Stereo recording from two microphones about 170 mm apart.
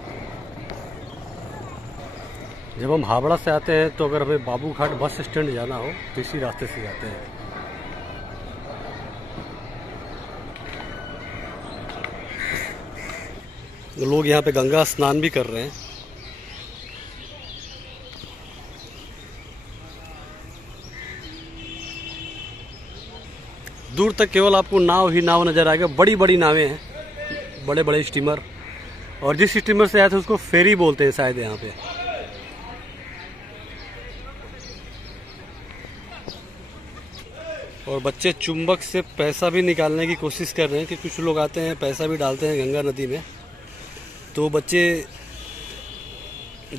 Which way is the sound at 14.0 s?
10° right (ahead or behind).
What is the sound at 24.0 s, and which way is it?
Speech, 5° right (ahead or behind).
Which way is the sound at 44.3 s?
10° right (ahead or behind).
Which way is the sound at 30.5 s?
20° right (ahead or behind).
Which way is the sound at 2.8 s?
10° right (ahead or behind).